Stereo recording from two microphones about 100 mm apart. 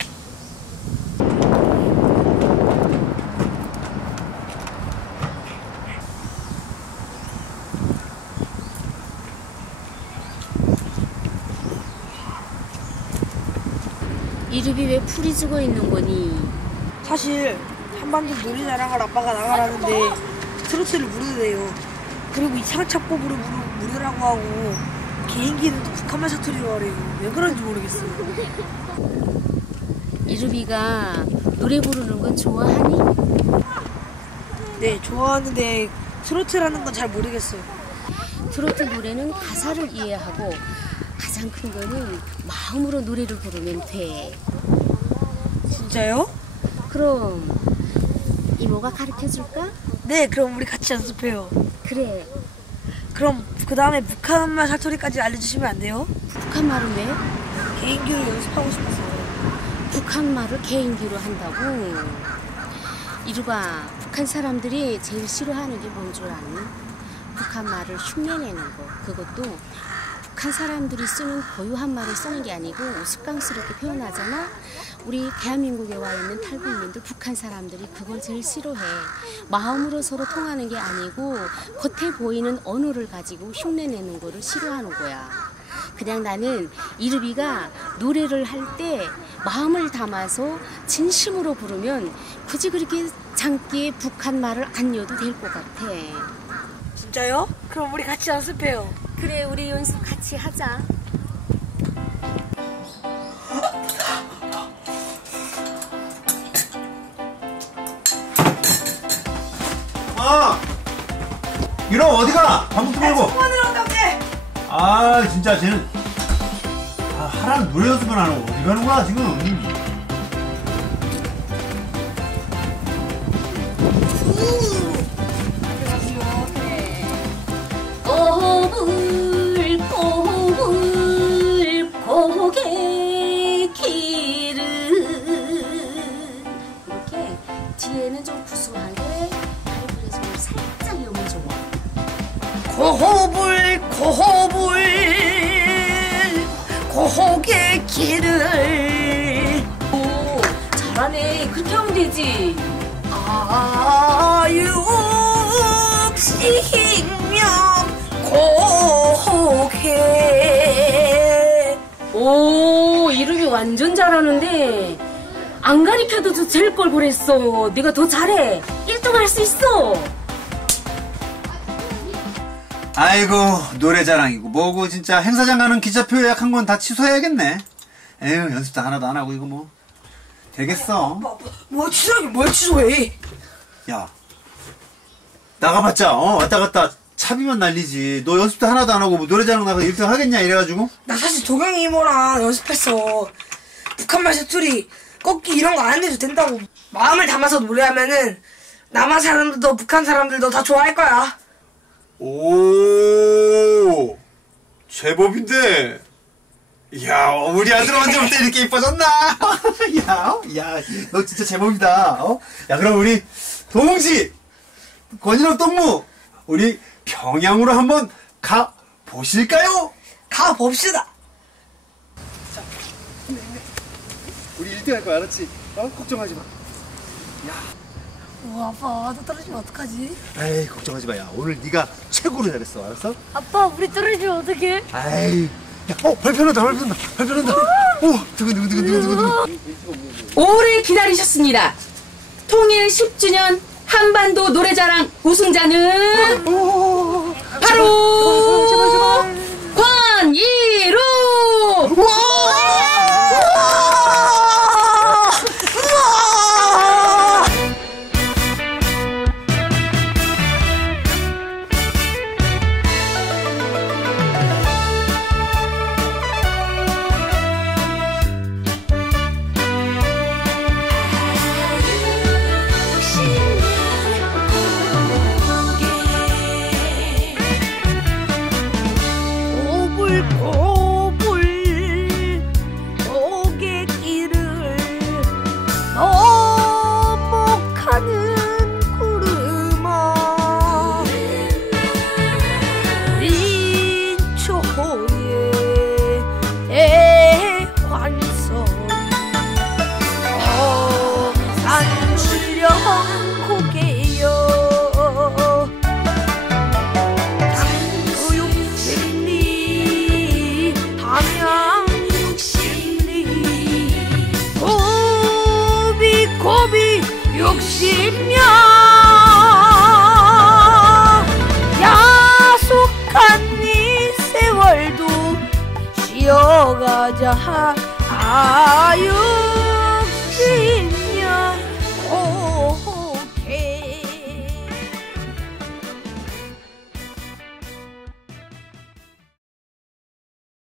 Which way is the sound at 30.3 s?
5° right (ahead or behind).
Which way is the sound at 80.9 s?
30° right (ahead or behind).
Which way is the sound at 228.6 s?
5° right (ahead or behind).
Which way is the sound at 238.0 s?
10° left (ahead or behind).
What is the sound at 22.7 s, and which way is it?
Speech, 10° left (ahead or behind).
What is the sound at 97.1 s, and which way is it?
Speech, 15° left (ahead or behind).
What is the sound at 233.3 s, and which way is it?
Speech, 15° right (ahead or behind).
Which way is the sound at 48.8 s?
35° right (ahead or behind).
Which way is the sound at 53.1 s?
10° left (ahead or behind).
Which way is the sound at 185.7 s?
5° left (ahead or behind).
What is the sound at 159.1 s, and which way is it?
Music, 15° right (ahead or behind).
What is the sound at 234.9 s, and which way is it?
Speech, 10° left (ahead or behind).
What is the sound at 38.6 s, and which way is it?
Speech, 70° right (ahead or behind).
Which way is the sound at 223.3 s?
20° left (ahead or behind).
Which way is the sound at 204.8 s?
Centre (ahead or behind).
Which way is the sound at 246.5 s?
10° left (ahead or behind).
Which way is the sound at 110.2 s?
10° left (ahead or behind).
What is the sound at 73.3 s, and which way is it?
Speech, 35° right (ahead or behind).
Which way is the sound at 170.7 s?
Centre (ahead or behind).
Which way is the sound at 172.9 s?
5° left (ahead or behind).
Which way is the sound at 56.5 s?
5° right (ahead or behind).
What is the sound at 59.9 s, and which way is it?
A woman's voice, 5° right (ahead or behind).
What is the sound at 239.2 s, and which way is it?
Speech, 10° right (ahead or behind).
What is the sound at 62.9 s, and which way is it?
Speech, 5° right (ahead or behind).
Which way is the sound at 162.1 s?
15° left (ahead or behind).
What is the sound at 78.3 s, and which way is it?
Speech, centre (ahead or behind).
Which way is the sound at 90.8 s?
Centre (ahead or behind).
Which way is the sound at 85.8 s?
Centre (ahead or behind).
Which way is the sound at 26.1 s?
5° left (ahead or behind).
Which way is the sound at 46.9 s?
40° right (ahead or behind).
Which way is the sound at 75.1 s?
Centre (ahead or behind).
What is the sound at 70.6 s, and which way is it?
Speech, centre (ahead or behind).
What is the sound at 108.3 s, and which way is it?
Music, 20° right (ahead or behind).